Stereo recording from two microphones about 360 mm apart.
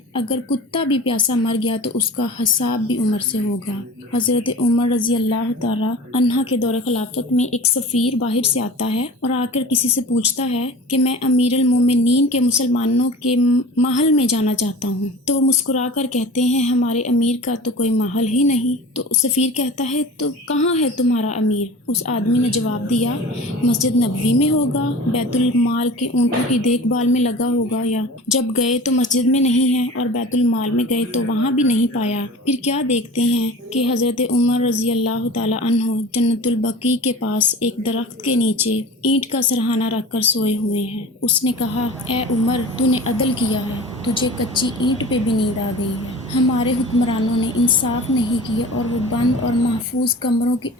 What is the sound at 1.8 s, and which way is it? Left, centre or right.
Speech, left.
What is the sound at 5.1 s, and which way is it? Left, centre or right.
Speech, left.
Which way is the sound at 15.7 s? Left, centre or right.
Centre.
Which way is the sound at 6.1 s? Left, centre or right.
Centre.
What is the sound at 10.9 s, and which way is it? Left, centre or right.
A woman's voice, centre.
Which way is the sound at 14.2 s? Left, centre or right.
Left.